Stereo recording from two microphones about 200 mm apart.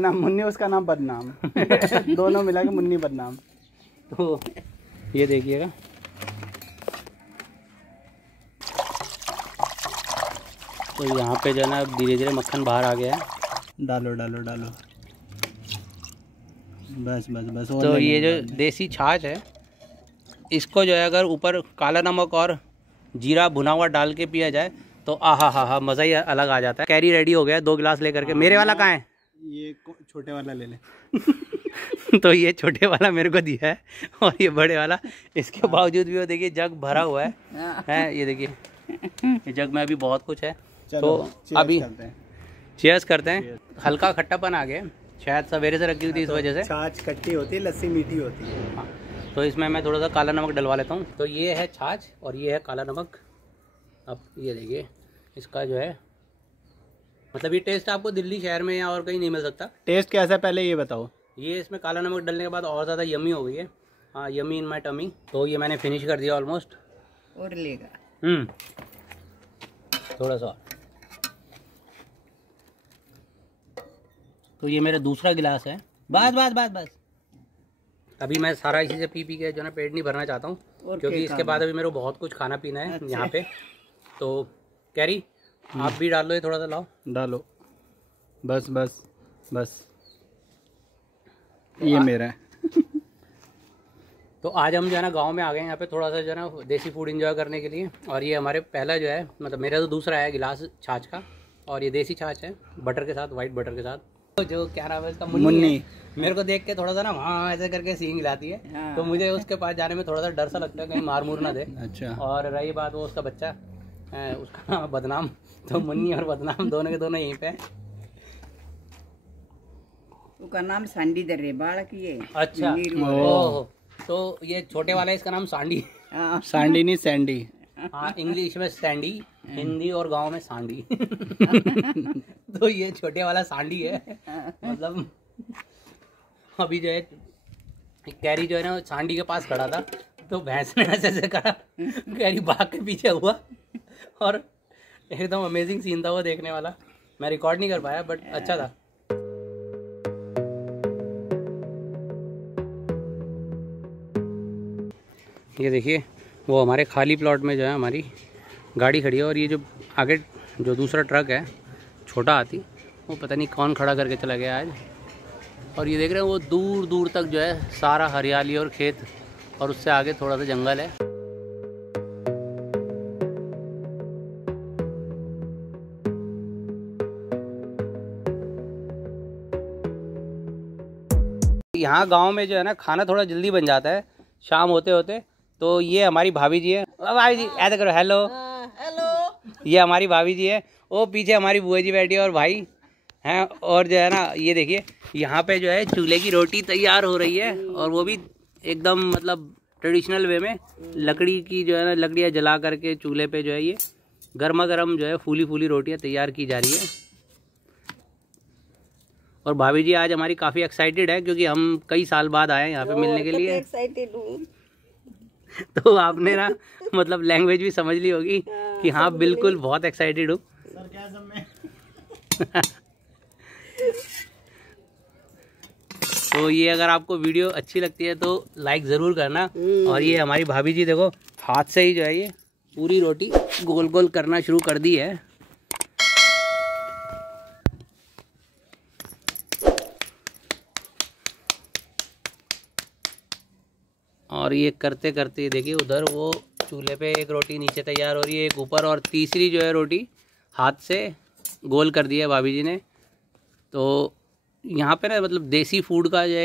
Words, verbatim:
नाम मुन्नी, उसका नाम बदनाम। दोनों मिला के मुन्नी बदनाम। तो ये देखिएगा, तो यहाँ पे जो है ना धीरे धीरे मक्खन बाहर आ गया है। डालो डालो डालो, बस बस बस। तो ये जो देसी छाछ है, इसको जो है अगर ऊपर काला नमक और जीरा भुना हुआ डाल के पिया जाए तो आहा हा हा मज़ा ही अलग आ जाता है। कैरी रेडी हो गया, दो गिलास लेकर के। मेरे वाला कहाँ है? ये छोटे वाला ले ले। तो ये छोटे वाला मेरे को दिया है और ये बड़े वाला। इसके बावजूद भी वो देखिए जग भरा हुआ है, है ये देखिए, ये जग में अभी बहुत कुछ है। तो अभी चीयर्स करते हैं। हल्का खट्टापन आ गया, शायद सवेरे से रखी हुई थी इस वजह से। छाछ खट्टी होती है, लस्सी मीठी होती है। हाँ, तो इसमें मैं थोड़ा सा काला नमक डलवा लेता हूँ। तो ये है छाछ और ये है काला नमक। अब ये देखिए इसका जो है, मतलब ये टेस्ट आपको दिल्ली शहर में या और कहीं नहीं मिल सकता। टेस्ट कैसा है पहले ये बताओ। ये इसमें काला नमक डलने के बाद और ज़्यादा यमी हो गई है। हाँ, यमी इन माई टमी। तो ये मैंने फिनिश कर दिया ऑलमोस्ट। और लेगा हम्म थोड़ा सा। तो ये मेरा दूसरा गिलास है। बस बस बस बस। अभी मैं सारा इसी से पी पी के जो है पेट नहीं भरना चाहता हूँ, क्योंकि इसके बाद अभी मेरे को बहुत कुछ खाना पीना है यहाँ पे। तो कैरी आप भी डाल लो, ये थोड़ा सा लाओ। डालो, बस बस बस। ये मेरा है। तो आज हम जो है ना गांव में आ गए यहाँ पे, थोड़ा सा जो है ना देसी फूड एंजॉय करने के लिए। और ये हमारे पहला जो है, मतलब मेरा तो दूसरा है गिलास छाछ का, और ये देसी छाछ है बटर के साथ, वाइट बटर के साथ। तो जो क्या नाम है इसका, मुन्नी। मेरे को देख के थोड़ा सा ना वहाँ ऐसे करके सींग हिलाती है। हाँ। तो मुझे उसके पास जाने में थोड़ा सा डर सा लगता है, कहीं मार मूर ना दे। अच्छा। और रही बात वो उसका बच्चा है, उसका नाम है बदनाम। तो मुन्नी और बदनाम दोनों के दोनों यहीं पे। उसका नाम सांडी दर्रे बाड़ा की है। अच्छा। ओह, तो ये छोटे वाला इसका नाम सांडी। सांडी नहीं सैंडी। हाँ, इंग्लिश में सैंडी, हिंदी और गांव में सांडी। तो ये छोटे वाला सांडी है। मतलब अभी जो है कैरी जो है ना सांडी के पास खड़ा था, तो भैंस ने ऐसे ऐसे करा, कैरी भाग के पीछे हुआ और एकदम अमेजिंग सीन था वो देखने वाला। मैं रिकॉर्ड नहीं कर पाया, बट अच्छा था। ये देखिए वो हमारे खाली प्लॉट में जो है हमारी गाड़ी खड़ी है, और ये जो आगे जो दूसरा ट्रक है छोटा हाथी, वो पता नहीं कौन खड़ा करके चला गया आज। और ये देख रहे हैं वो दूर दूर तक जो है सारा हरियाली और खेत, और उससे आगे थोड़ा सा जंगल है। यहाँ गांव में जो है ना खाना थोड़ा जल्दी बन जाता है शाम होते होते। तो ये हमारी भाभी जी है। भाभी जी ऐसा करो, हेलो हेलो। ये हमारी भाभी जी है, वो पीछे हमारी बुआ जी बैठी है और भाई हैं। और जो है ना ये देखिए यहाँ पे जो है चूल्हे की रोटी तैयार हो रही है, और वो भी एकदम मतलब ट्रेडिशनल वे में। लकड़ी की जो है ना लकड़ियाँ जला करके चूल्हे पे जो है ये गर्मा गर्म जो है फूली फूली रोटियाँ तैयार की जा रही है। और भाभी जी आज हमारी काफ़ी एक्साइटेड है, क्योंकि हम कई साल बाद आए हैं यहाँ पे मिलने के लिए। एक्साइटेड हूँ। तो आपने ना मतलब लैंग्वेज भी समझ ली होगी कि हाँ बिल्कुल बहुत एक्साइटेड हूँ। तो ये अगर आपको वीडियो अच्छी लगती है तो लाइक ज़रूर करना। और ये हमारी भाभी जी देखो हाथ से ही जो है ये पूरी रोटी गोल गोल करना शुरू कर दी है। और ये करते करते देखिए उधर वो चूल्हे पे एक रोटी नीचे तैयार हो रही है, एक ऊपर, और तीसरी जो है रोटी हाथ से गोल कर दी है भाभी जी ने। तो यहाँ पे ना मतलब देसी फूड का जो है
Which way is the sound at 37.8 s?
5° left (ahead or behind).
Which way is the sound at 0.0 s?
10° left (ahead or behind).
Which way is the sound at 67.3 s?
45° right (ahead or behind).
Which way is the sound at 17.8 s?
Centre (ahead or behind).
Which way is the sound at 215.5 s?
Centre (ahead or behind).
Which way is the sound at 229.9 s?
5° left (ahead or behind).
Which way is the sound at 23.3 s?
Centre (ahead or behind).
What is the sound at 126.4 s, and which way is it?
Speech, 5° left (ahead or behind).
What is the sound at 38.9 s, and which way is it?
Speech, 35° left (ahead or behind).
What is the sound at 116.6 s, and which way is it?
Speech, 15° left (ahead or behind).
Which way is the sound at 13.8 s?
35° left (ahead or behind).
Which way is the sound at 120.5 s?
50° right (ahead or behind).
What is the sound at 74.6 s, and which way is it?
A man's voice, 35° left (ahead or behind).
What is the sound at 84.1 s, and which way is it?
Speech, 5° left (ahead or behind).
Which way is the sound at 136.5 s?
30° left (ahead or behind).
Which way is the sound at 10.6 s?
5° left (ahead or behind).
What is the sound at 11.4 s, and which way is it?
Speech, 5° left (ahead or behind).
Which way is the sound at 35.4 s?
10° right (ahead or behind).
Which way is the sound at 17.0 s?
35° left (ahead or behind).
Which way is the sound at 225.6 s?
10° right (ahead or behind).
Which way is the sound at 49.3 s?
Centre (ahead or behind).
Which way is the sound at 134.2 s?
20° right (ahead or behind).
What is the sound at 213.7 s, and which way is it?
A woman's voice, 30° right (ahead or behind).